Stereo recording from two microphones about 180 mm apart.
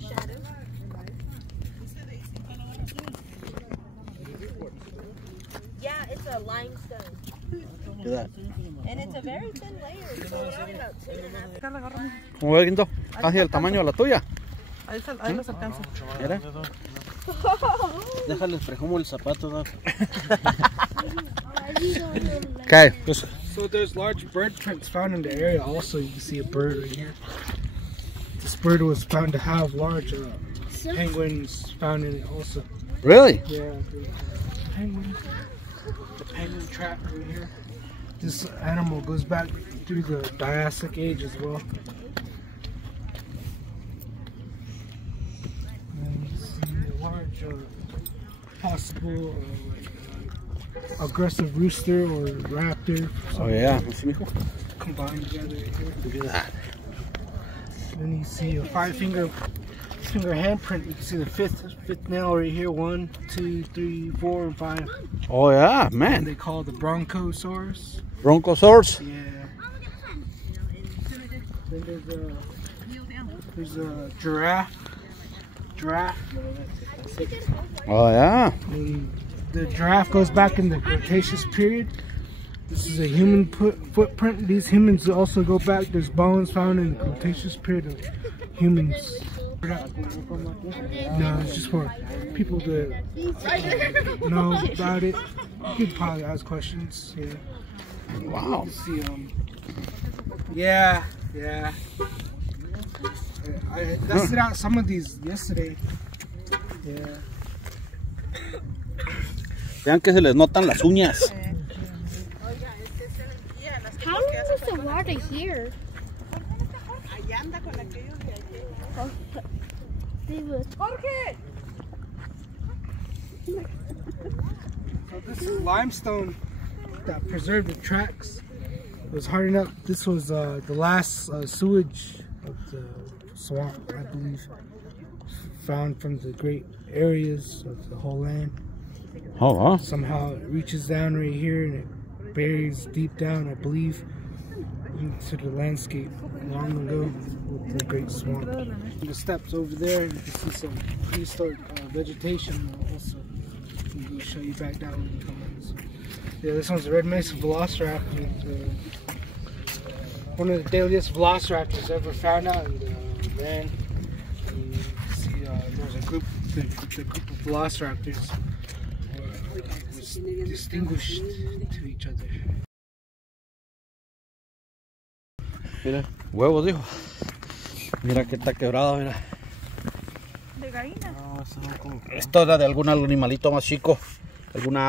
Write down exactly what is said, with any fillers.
shadow. Yeah, it's a limestone. Look at that. And it's a very thin layer. It's only about two and a half. Como ves, Guindo, casi el tamaño de la tuya. Ahí, ahí los alcanza. Mira. Déjales prejumo el zapato, ¿no? Okay. So there's large bird prints found in the area. Also, you can see a bird right here. This bird was found to have large uh, penguins found in it also. Really? Yeah. The penguin, the penguin trap right here. This animal goes back through the Triassic age as well. And you see a large uh, possible uh, like, uh, aggressive rooster or raptor. Oh yeah, combined together here. Look at that. Then you see a five finger finger handprint. You can see the fifth fifth nail right here. One, two, three, four, and five. Oh yeah, man. And they call it the Bronchosaurus. Bronchosaurus? Yeah. Then there's a there's a giraffe. Giraffe. Oh yeah. And the giraffe goes back in the Cretaceous period. This is a human put, footprint. These humans also go back. There's bones found in the Cretaceous period of humans. No, it's just for people to uh, know about it. You could probably ask questions. Yeah. Wow. See, um, yeah, yeah. I tested out some of these yesterday. Yeah. Vean que se les notan las uñas. How is the water here? So this is limestone that preserved the tracks. It was hard enough. This was uh, the last uh, sewage of the swamp, I believe, found from the great areas of the whole land. Oh, wow. Somehow it reaches down right here and it buries deep down, I believe, into the landscape long ago with the great swamp. The steps over there, you can see some prehistoric uh, vegetation also. I'll show you back down when you come in. Yeah, this one's a red mesa velociraptor. Uh, one of the deadliest velociraptors ever found out in the land. And you can see uh, there was a group, the, the group of velociraptors were, was distinguished to each other. Mira, huevos, dijo. Mira que está quebrado, mira. ¿De gallina? No, eso no como... Esto era de algún animalito más chico. Alguna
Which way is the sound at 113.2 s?
90° left.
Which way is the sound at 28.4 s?
15° right (ahead or behind).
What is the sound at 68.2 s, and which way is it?
Speech, 15° left (ahead or behind).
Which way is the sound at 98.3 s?
20° left (ahead or behind).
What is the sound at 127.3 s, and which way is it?
Speech, 70° left (ahead or behind).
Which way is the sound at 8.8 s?
35° left (ahead or behind).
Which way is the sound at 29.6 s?
30° right (ahead or behind).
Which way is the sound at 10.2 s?
65° right (ahead or behind).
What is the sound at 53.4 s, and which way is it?
Speech, 10° left (ahead or behind).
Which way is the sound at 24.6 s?
45° left (ahead or behind).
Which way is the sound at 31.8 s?
30° right (ahead or behind).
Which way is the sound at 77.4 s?
20° left (ahead or behind).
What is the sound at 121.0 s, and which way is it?
Speech, 30° left (ahead or behind).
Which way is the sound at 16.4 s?
30° left (ahead or behind).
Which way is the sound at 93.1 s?
90° left.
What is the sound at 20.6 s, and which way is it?
Chicken, 10° right (ahead or behind).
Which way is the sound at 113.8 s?
40° left (ahead or behind).